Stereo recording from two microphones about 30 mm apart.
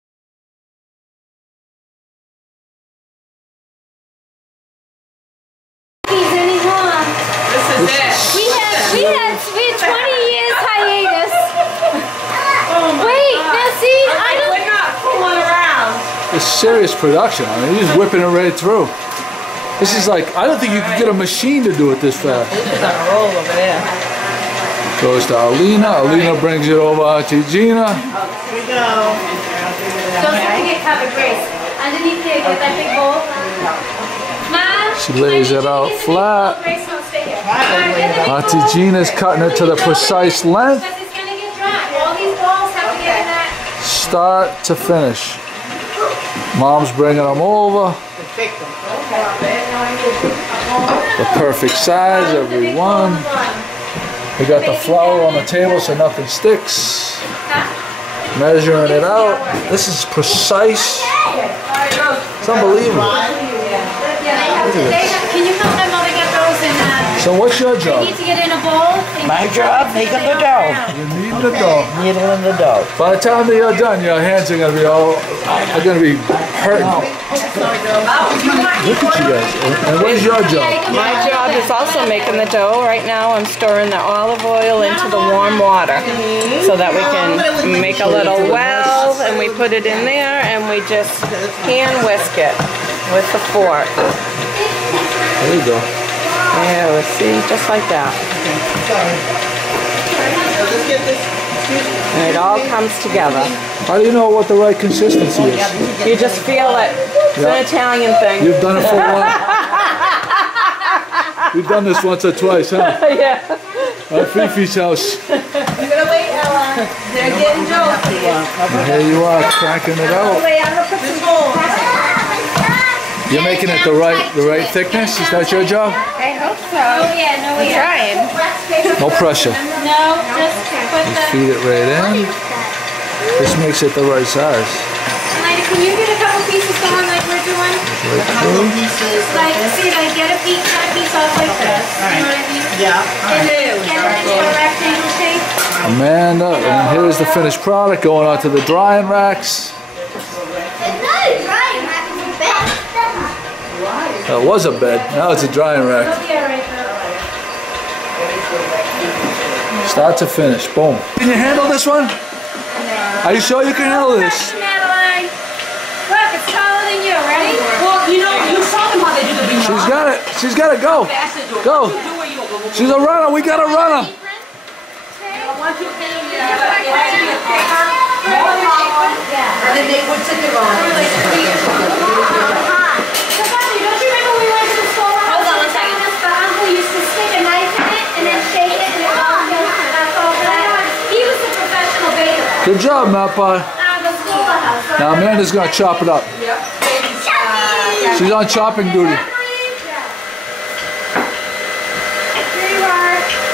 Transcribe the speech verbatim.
This is it. We had we had we had twenty years hiatus. Oh my Wait, God. now see, I, I don't. We're not fooling around. It's serious production. I mean, he's whipping it right through. This is like, I don't think you could get a machine to do it this fast. This is on a roll over there. Goes to Alina. Alina brings it over to Gina. Here we go. So something get covered, Grace. Underneath here, get that big bowl. Mom, she lays it out flat. Auntie Gina's cutting it to the precise length. Because it's going to get dry. All these balls have to get in that. Start to finish. Mom's bringing them over. The perfect size, every one. We got the flour on the table so nothing sticks. Measuring it out. This is precise. It's unbelievable. Look at this. Can you help my mother get those in? Uh, so what's your job? You need to get in a bowl. My job, making the dough. You need the dough. Needling the dough. By the time that you're done, your hands are gonna be all are gonna be hurting. Look at you guys. And what is your job? My job is also making the dough. Right now, I'm storing the olive oil into the warm water so that we can make a little well, and we put it in there, and we just hand whisk it with the fork. There you go. Yeah, let's see, just like that. And it all comes together. How do you know what the right consistency is? You just feel it. It's yeah. an Italian thing. You've done it for a while. We've done this once or twice, huh? Yeah. At Fifi's house. You're gonna wait, Ella. They're getting dough. And here you are, cracking it out. Wait, I'm gonna put some bowl. You're making it the right the right thickness? Is that your job? I hope so. Oh yeah, no we're trying. No pressure. No, just put the... Just feed it right in. This makes it the right size. Elena, can you get a couple pieces going like we're doing? Right a couple pieces. Like, see, like get a piece, cut a piece off like this. You know what I mean? Yeah. And then get it into a rectangle shape. Amanda, and here's the finished product going out to the drying racks. It was a bed, now it's a drying rack. Start to finish, boom. Can you handle this one? Are you sure you can handle this? Madeline. Look, it's taller than you, ready? Well, you know, you saw them how they do the bean. She's got it, she's got to go. Go. She's a runner, we got a runner. And then they would sit there on. Good job, Magpie. Now Amanda's going to chop it up. She's on chopping duty.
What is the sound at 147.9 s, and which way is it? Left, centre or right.
Speech, right.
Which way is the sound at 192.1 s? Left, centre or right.
Centre.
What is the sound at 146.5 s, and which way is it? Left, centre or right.
Speech, right.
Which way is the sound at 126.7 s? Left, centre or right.
Centre.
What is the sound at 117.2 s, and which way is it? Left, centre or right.
A woman's voice, centre.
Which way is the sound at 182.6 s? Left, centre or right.
Centre.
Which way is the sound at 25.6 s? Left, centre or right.
Centre.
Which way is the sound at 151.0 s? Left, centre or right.
Right.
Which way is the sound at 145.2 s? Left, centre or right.
Right.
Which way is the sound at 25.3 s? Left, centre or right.
Right.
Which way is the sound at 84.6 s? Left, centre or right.
Right.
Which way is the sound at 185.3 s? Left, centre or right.
Centre.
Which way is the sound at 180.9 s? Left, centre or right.
Centre.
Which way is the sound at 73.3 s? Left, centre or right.
Right.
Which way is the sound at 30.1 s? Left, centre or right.
Centre.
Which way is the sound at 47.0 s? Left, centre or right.
Centre.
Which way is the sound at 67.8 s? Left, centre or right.
Right.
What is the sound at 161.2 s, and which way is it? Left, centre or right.
Speech, centre.